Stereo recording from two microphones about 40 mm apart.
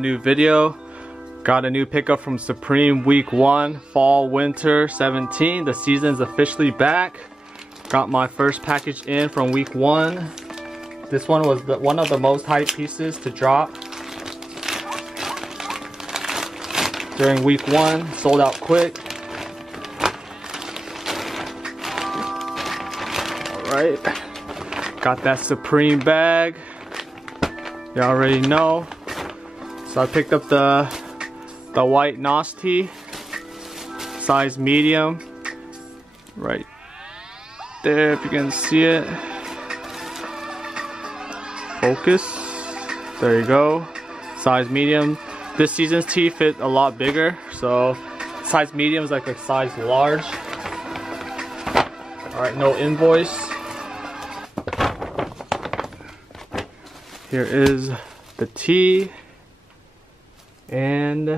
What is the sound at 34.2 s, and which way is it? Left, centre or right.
Speech, right.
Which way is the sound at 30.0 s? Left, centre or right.
Centre.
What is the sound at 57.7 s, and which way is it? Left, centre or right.
Speech, right.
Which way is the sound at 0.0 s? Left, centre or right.
Right.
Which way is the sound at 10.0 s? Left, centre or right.
Centre.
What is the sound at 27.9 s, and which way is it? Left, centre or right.
Speech, right.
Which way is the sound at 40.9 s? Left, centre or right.
Right.